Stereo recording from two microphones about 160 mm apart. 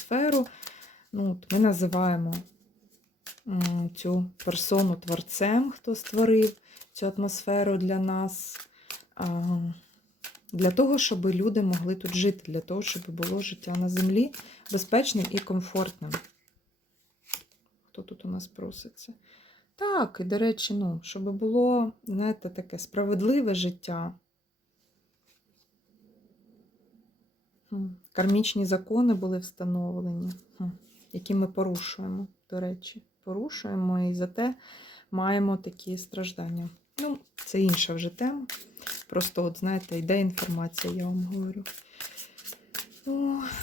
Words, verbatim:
сферу. Ну, от ми називаємо цю персону творцем, хто створив цю атмосферу для нас, для того, щоб люди могли тут жити, для того, щоб було життя на землі безпечним і комфортним. Хто тут у нас проситься? Так, і, до речі, ну, щоб було, знаєте, таке справедливе життя. Кармічні закони були встановлені, які ми порушуємо, до речі. Порушуємо і зате маємо такі страждання. Ну, це інша вже тема. Просто, от, знаєте, йде інформація, я вам говорю. О,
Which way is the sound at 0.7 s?
45° left (ahead or behind).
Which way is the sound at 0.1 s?
45° left (ahead or behind).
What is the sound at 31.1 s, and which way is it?
A child's voice, 40° left (ahead or behind).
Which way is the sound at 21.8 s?
40° left (ahead or behind).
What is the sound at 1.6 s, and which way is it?
Speech, 45° left (ahead or behind).